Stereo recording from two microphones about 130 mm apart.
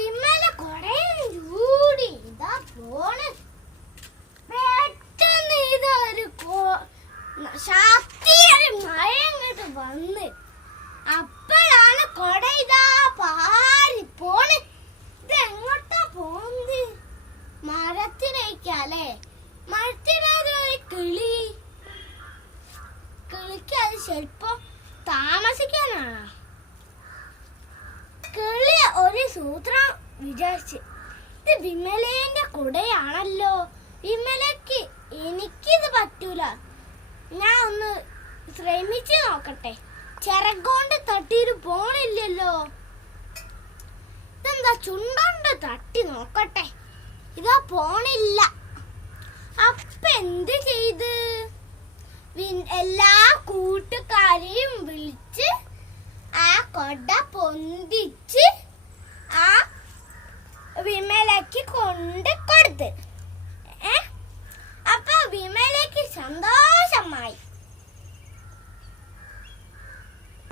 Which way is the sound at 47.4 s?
55° left (ahead or behind).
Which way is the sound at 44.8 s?
50° left (ahead or behind).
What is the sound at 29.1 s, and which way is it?
A child's voice, 55° left (ahead or behind).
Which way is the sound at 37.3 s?
55° left (ahead or behind).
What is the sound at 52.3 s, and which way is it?
Speech, 15° left (ahead or behind).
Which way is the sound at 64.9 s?
20° left (ahead or behind).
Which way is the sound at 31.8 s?
55° left (ahead or behind).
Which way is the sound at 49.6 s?
15° left (ahead or behind).